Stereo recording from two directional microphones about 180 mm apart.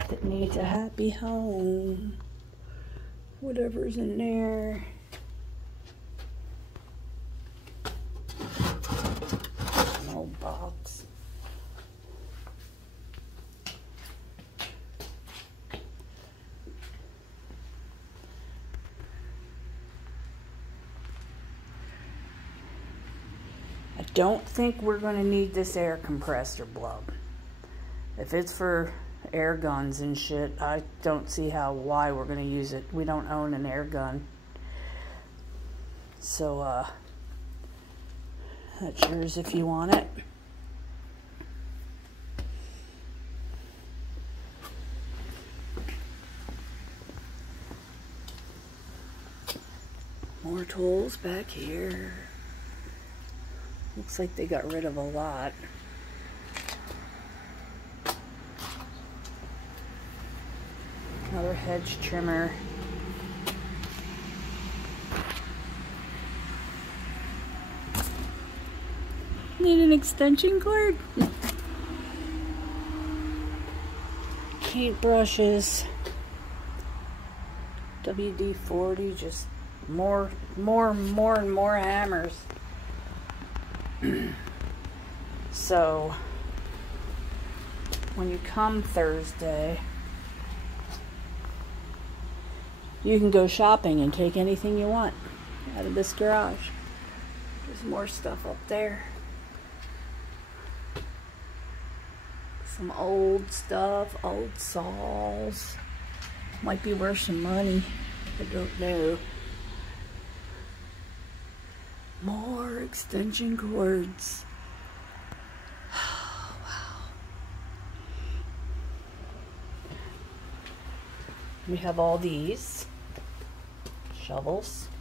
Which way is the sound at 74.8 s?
40° right (ahead or behind).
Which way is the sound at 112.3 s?
15° right (ahead or behind).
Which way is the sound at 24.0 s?
30° right (ahead or behind).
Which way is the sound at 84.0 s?
15° left (ahead or behind).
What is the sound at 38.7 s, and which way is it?
Speech, 30° right (ahead or behind).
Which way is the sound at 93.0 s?
25° right (ahead or behind).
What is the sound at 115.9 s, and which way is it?
Gasp, 25° right (ahead or behind).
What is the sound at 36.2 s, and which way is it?
Speech, 25° right (ahead or behind).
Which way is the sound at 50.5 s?
15° right (ahead or behind).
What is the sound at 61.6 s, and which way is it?
Speech, 10° right (ahead or behind).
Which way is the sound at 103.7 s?
10° right (ahead or behind).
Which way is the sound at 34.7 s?
20° right (ahead or behind).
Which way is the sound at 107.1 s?
15° right (ahead or behind).